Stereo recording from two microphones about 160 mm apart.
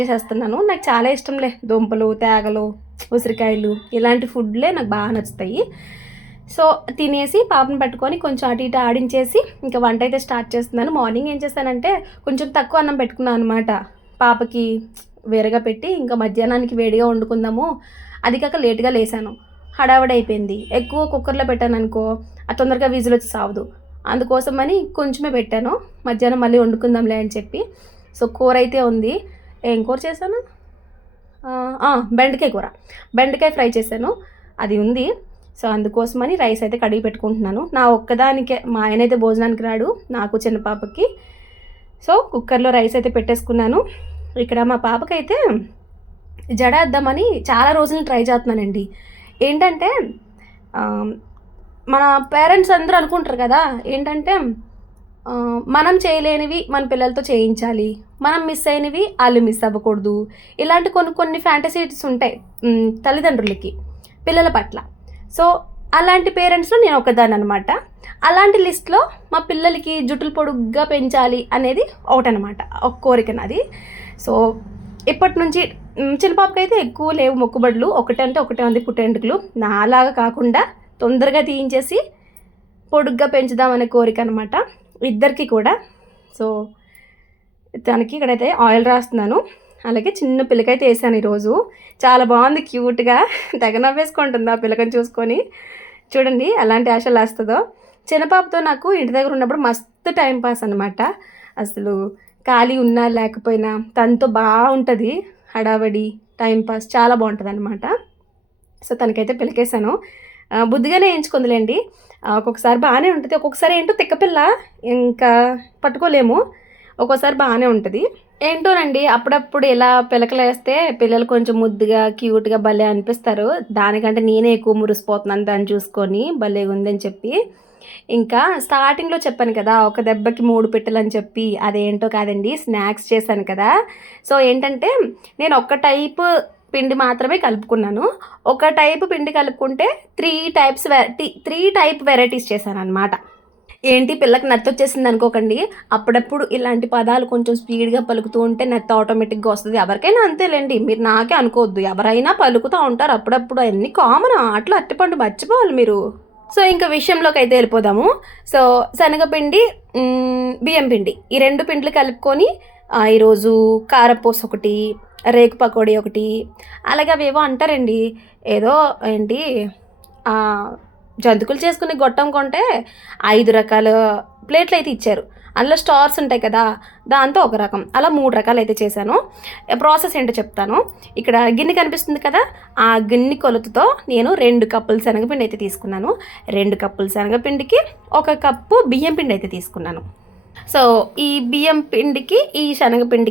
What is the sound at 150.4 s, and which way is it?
A woman's voice, 15° right (ahead or behind).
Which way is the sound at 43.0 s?
15° right (ahead or behind).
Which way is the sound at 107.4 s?
15° right (ahead or behind).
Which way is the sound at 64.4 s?
20° right (ahead or behind).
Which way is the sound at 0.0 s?
15° right (ahead or behind).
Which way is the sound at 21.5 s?
15° right (ahead or behind).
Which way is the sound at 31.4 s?
15° right (ahead or behind).